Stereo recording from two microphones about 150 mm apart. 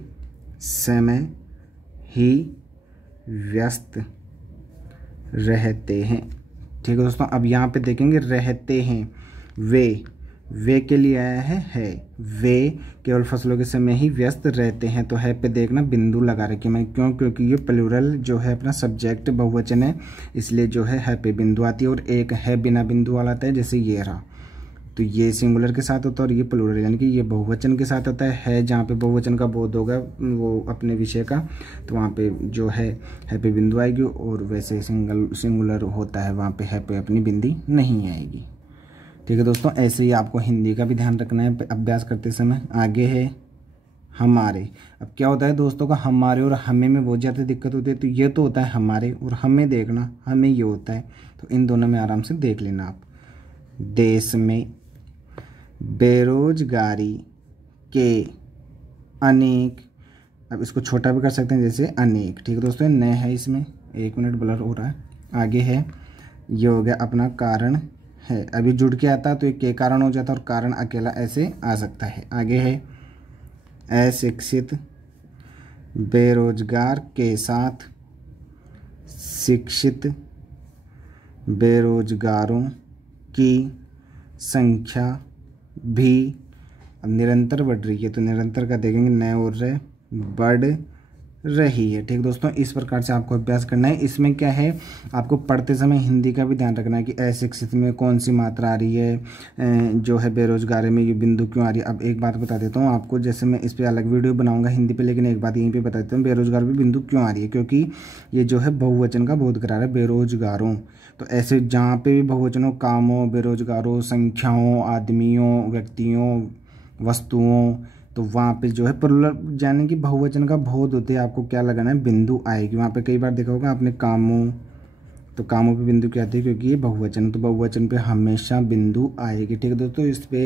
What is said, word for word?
समय ही व्यस्त रहते हैं। ठीक है दोस्तों, अब यहाँ पे देखेंगे रहते हैं, वे वे के लिए आया है है, वे केवल फसलों के समय ही व्यस्त रहते हैं, तो है पे देखना बिंदु लगा रखी मैं, क्यों? क्योंकि ये प्लूरल जो है अपना सब्जेक्ट बहुवचन है, इसलिए जो है है पे बिंदु आती है। और एक है बिना बिंदु वाला आता है, जैसे ये रहा, तो ये सिंगुलर के साथ होता है और ये प्लूरल यानी कि ये बहुवचन के साथ होता है। है जहाँ पे बहुवचन का बोध होगा वो अपने विषय का, तो वहाँ पे जो है है पे बिंदु आएगी, और वैसे सिंगल सिंगुलर होता है वहाँ पे है पे अपनी बिंदी नहीं आएगी। ठीक है दोस्तों, ऐसे ही आपको हिंदी का भी ध्यान रखना है अभ्यास करते समय। आगे है हमारे। अब क्या होता है दोस्तों का हमारे और हमें में बहुत ज़्यादा दिक्कत होती है, तो ये तो होता है हमारे, और हमें देखना हमें ये होता है, तो इन दोनों में आराम से देख लेना आप। देश में बेरोजगारी के अनेक, अब इसको छोटा भी कर सकते हैं जैसे अनेक। ठीक है दोस्तों, न है इसमें, एक मिनट ब्लर हो रहा है। आगे है, ये हो गया अपना कारण है, अभी जुड़ के आता तो एक के कारण हो जाता और कारण अकेला ऐसे आ सकता है। आगे है अशिक्षित बेरोजगार के साथ शिक्षित बेरोजगारों की संख्या भी निरंतर बढ़ रही है, तो निरंतर का देखेंगे न और रहे बढ़ रही है। ठीक दोस्तों, इस प्रकार से आपको अभ्यास करना है। इसमें क्या है, आपको पढ़ते समय हिंदी का भी ध्यान रखना है कि अशिक्षित में कौन सी मात्रा आ रही है, जो है बेरोजगारी में ये बिंदु क्यों आ रही है। अब एक बात बता देता हूँ आपको, जैसे मैं इस पर अलग वीडियो बनाऊंगा हिंदी पे, लेकिन एक बात यहीं पे बता देता हूँ, बेरोजगार में बिंदु क्यों आ रही है, क्योंकि ये जो है बहुवचन का बोध करा रहा है, बेरोजगारों। तो ऐसे जहाँ पे भी बहुवचनों, कामों, बेरोजगारों, संख्याओं, आदमियों, व्यक्तियों, वस्तुओं, तो वहाँ पे जो है प्लूरल यानी कि बहुवचन का बोध होते हैं, आपको क्या लगाना है, बिंदु आएगी। वहाँ पे कई बार देखा होगा आपने कामों, तो कामों पे बिंदु क्या आती है, क्योंकि ये बहुवचन, तो बहुवचन पे हमेशा बिंदु आएगी। ठीक है दोस्तों, इस पे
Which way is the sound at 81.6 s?
25° right (ahead or behind).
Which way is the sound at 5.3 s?
15° right (ahead or behind).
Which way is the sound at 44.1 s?
35° right (ahead or behind).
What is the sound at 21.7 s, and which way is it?
Speech, 25° right (ahead or behind).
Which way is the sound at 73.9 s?
30° right (ahead or behind).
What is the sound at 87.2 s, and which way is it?
Speech, 30° right (ahead or behind).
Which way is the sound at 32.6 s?
10° right (ahead or behind).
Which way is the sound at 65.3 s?
30° right (ahead or behind).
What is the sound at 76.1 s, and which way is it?
Speech, 30° right (ahead or behind).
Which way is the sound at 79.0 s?
30° right (ahead or behind).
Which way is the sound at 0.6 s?
Centre (ahead or behind).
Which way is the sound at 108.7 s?
15° right (ahead or behind).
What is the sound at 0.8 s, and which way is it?
Speech, 20° right (ahead or behind).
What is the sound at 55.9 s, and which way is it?
Speech, 30° right (ahead or behind).